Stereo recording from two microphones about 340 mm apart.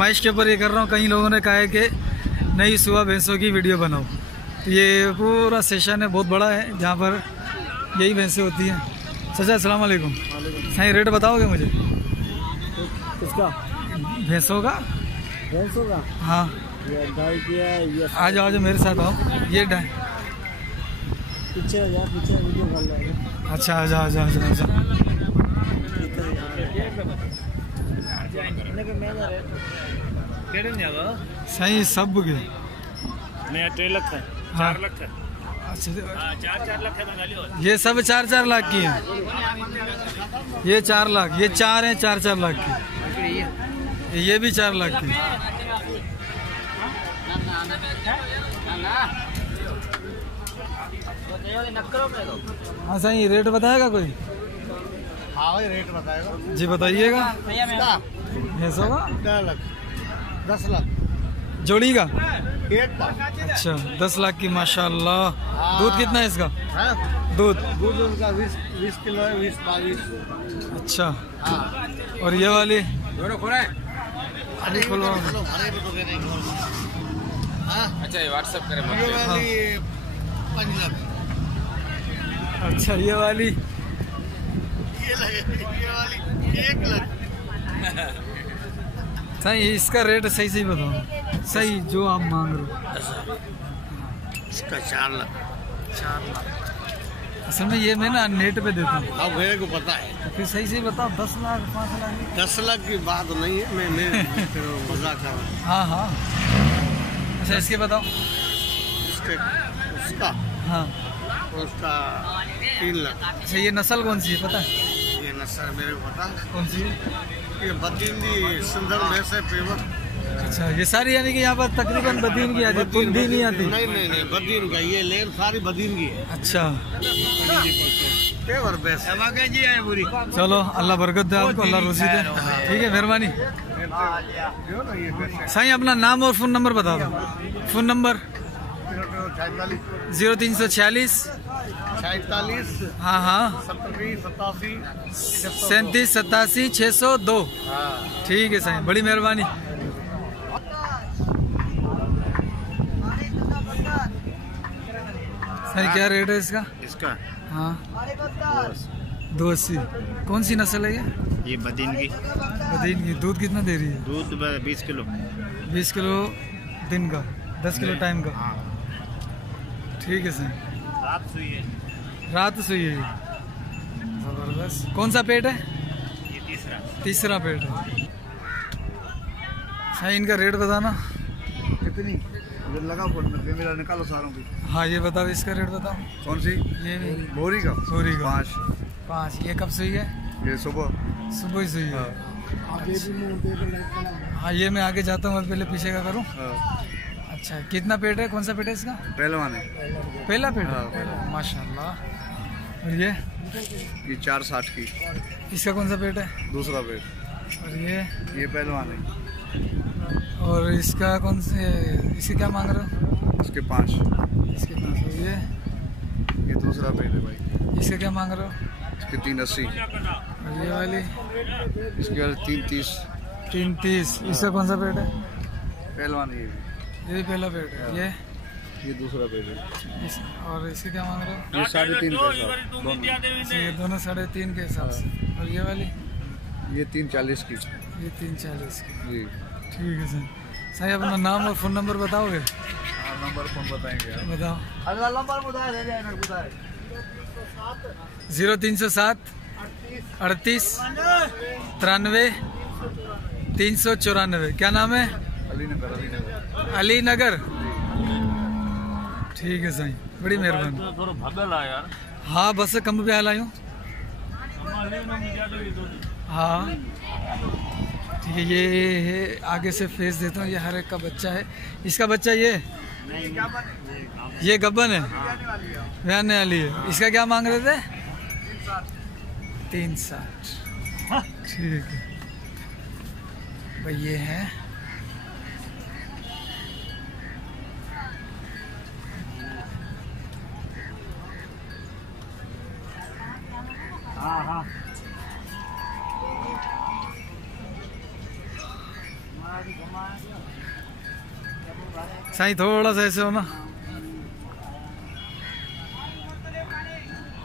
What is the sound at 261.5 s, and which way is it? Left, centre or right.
Speech, centre.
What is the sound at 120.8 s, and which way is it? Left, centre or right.
Speech, centre.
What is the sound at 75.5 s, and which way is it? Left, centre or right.
Speech, right.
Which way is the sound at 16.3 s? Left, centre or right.
Centre.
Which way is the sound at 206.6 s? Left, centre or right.
Centre.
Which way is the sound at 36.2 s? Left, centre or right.
Right.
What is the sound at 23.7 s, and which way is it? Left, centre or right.
Speech, centre.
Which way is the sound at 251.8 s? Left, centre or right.
Centre.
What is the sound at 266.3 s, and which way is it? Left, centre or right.
Speech, centre.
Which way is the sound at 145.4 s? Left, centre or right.
Centre.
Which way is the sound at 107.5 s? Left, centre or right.
Centre.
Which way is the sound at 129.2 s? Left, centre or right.
Right.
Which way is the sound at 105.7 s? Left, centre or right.
Centre.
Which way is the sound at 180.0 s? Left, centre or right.
Centre.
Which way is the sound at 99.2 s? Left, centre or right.
Centre.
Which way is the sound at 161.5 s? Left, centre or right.
Centre.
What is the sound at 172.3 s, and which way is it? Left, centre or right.
Speech, centre.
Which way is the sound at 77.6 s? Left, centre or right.
Right.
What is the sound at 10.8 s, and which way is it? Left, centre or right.
Speech, centre.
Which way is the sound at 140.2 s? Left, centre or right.
Centre.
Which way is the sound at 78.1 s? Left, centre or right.
Centre.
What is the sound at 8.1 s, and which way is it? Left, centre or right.
Speech, left.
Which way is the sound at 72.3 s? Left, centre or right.
Centre.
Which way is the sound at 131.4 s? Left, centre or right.
Centre.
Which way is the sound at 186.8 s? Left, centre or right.
Centre.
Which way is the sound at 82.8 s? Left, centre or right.
Centre.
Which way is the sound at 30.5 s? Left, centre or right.
Right.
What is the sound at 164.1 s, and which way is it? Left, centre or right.
Speech, centre.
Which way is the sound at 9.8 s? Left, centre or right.
Left.